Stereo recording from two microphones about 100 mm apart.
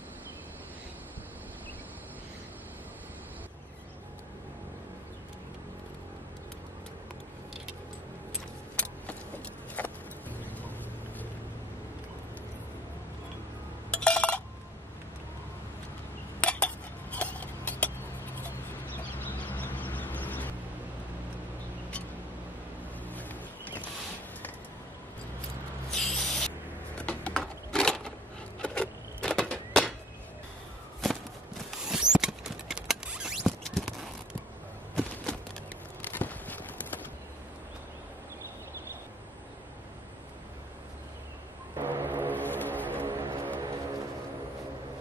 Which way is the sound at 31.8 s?
5° right (ahead or behind).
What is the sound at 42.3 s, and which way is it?
Vehicle, 20° left (ahead or behind).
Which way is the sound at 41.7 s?
25° right (ahead or behind).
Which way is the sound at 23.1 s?
15° left (ahead or behind).